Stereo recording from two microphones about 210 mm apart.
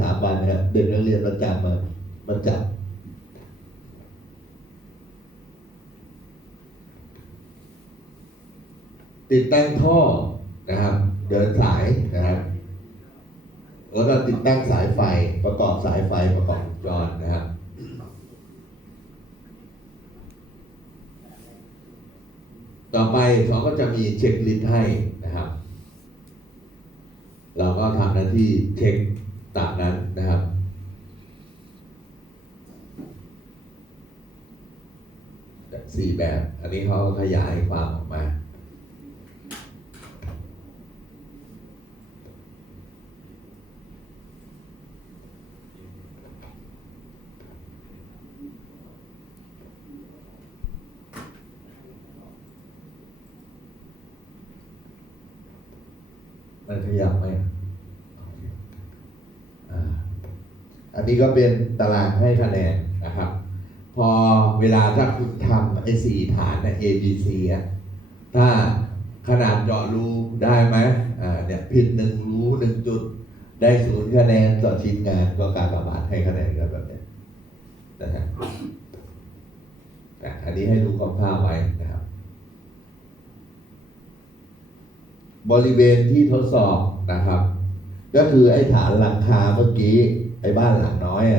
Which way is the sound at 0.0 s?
40° left (ahead or behind).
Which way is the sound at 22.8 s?
40° left (ahead or behind).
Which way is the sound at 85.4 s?
40° left (ahead or behind).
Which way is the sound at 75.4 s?
45° left (ahead or behind).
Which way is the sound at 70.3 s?
40° left (ahead or behind).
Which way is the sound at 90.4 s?
40° left (ahead or behind).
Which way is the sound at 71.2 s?
40° left (ahead or behind).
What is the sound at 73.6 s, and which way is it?
A man's voice, 40° left (ahead or behind).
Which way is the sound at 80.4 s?
40° left (ahead or behind).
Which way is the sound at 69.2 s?
40° left (ahead or behind).